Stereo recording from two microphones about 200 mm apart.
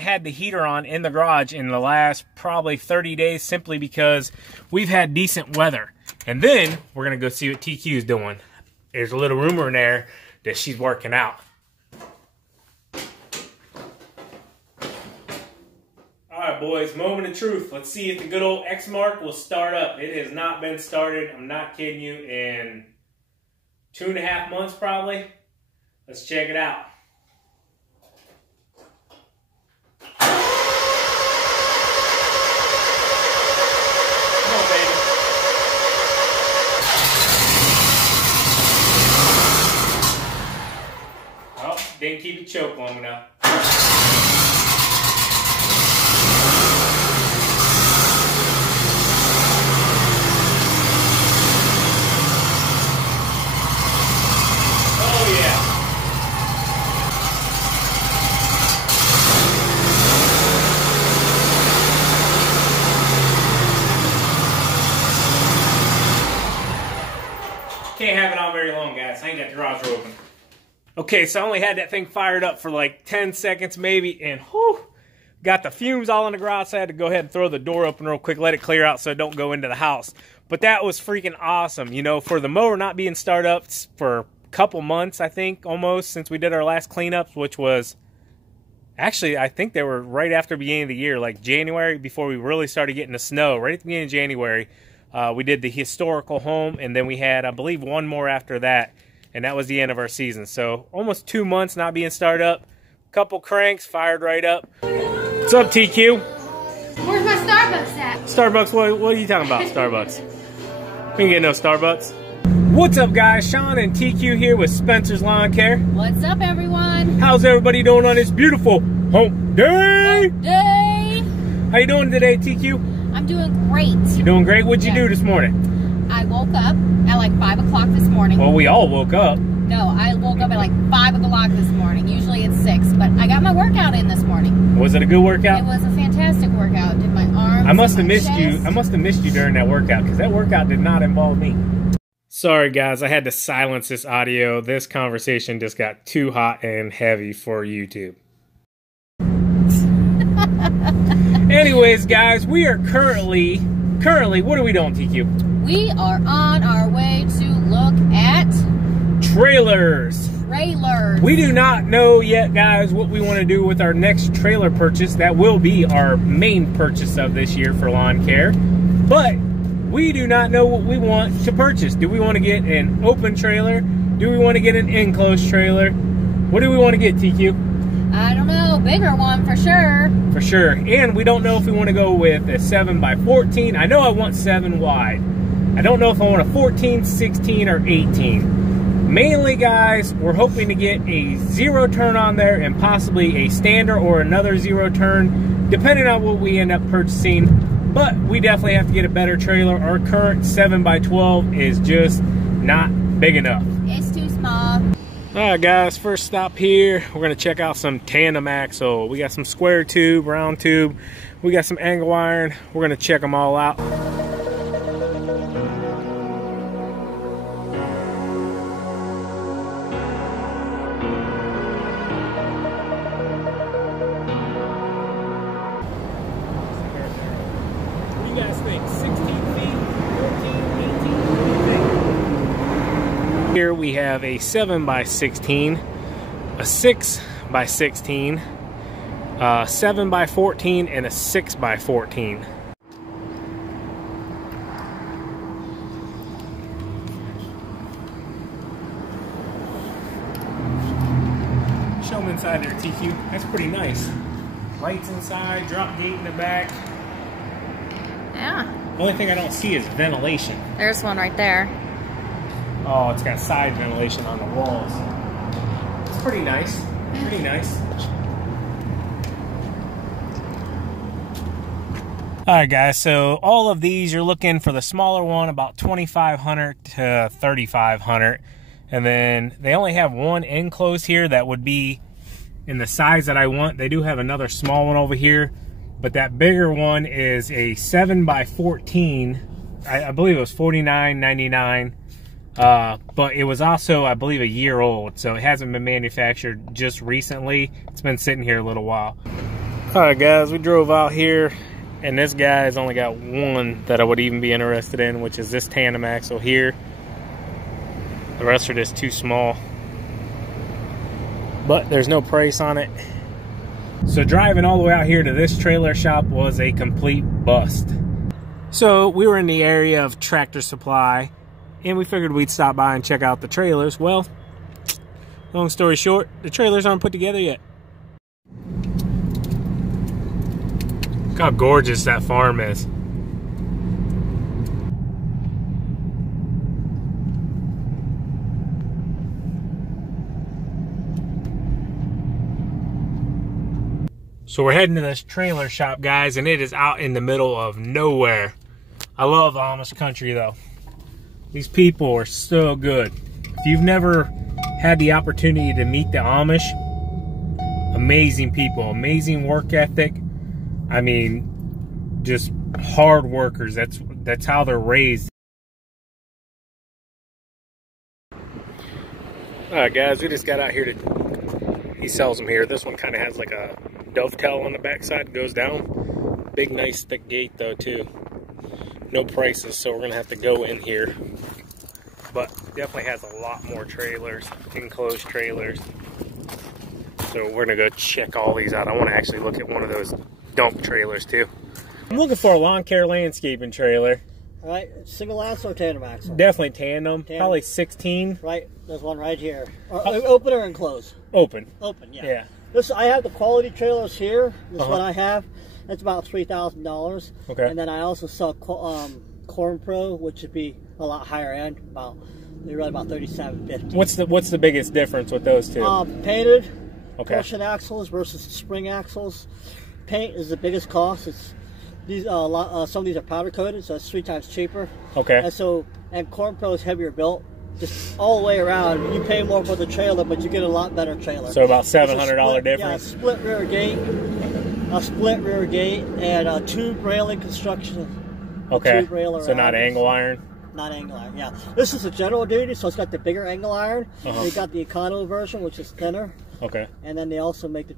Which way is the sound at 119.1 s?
5° right (ahead or behind).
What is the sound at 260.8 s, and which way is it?
A woman's voice, 10° right (ahead or behind).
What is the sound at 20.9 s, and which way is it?
Speech, 5° left (ahead or behind).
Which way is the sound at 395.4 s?
40° left (ahead or behind).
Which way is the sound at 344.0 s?
Centre (ahead or behind).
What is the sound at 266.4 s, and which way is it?
Speech, 20° left (ahead or behind).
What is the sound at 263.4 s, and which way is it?
Speech, 35° left (ahead or behind).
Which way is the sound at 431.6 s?
45° left (ahead or behind).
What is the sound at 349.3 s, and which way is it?
Speech, 25° right (ahead or behind).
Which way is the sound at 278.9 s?
25° right (ahead or behind).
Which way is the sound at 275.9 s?
50° right (ahead or behind).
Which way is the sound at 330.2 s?
Centre (ahead or behind).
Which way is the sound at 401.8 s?
30° left (ahead or behind).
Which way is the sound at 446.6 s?
45° left (ahead or behind).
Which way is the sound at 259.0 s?
35° left (ahead or behind).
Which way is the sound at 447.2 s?
30° left (ahead or behind).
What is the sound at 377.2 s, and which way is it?
Speech, 25° right (ahead or behind).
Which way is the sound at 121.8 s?
5° right (ahead or behind).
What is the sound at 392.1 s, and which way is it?
Speech, 45° left (ahead or behind).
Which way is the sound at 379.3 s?
25° right (ahead or behind).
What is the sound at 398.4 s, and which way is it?
Speech, 35° left (ahead or behind).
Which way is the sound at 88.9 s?
Centre (ahead or behind).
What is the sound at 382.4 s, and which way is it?
Speech, 5° right (ahead or behind).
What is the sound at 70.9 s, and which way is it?
Speech, 5° left (ahead or behind).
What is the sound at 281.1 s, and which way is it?
Speech, 45° right (ahead or behind).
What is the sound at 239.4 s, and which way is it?
Speech, centre (ahead or behind).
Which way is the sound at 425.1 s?
40° left (ahead or behind).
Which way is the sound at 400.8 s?
40° left (ahead or behind).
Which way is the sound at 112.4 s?
Centre (ahead or behind).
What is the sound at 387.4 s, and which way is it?
Speech, 55° right (ahead or behind).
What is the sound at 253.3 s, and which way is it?
Speech, 50° left (ahead or behind).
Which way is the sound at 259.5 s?
40° left (ahead or behind).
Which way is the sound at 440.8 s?
35° left (ahead or behind).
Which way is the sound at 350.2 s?
50° right (ahead or behind).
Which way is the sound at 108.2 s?
10° right (ahead or behind).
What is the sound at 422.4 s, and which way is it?
Speech, 30° left (ahead or behind).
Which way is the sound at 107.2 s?
Centre (ahead or behind).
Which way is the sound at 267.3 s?
45° left (ahead or behind).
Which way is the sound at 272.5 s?
30° right (ahead or behind).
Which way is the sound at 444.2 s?
45° left (ahead or behind).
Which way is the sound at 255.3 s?
20° right (ahead or behind).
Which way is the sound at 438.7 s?
45° left (ahead or behind).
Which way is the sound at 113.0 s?
5° right (ahead or behind).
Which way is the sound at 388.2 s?
20° right (ahead or behind).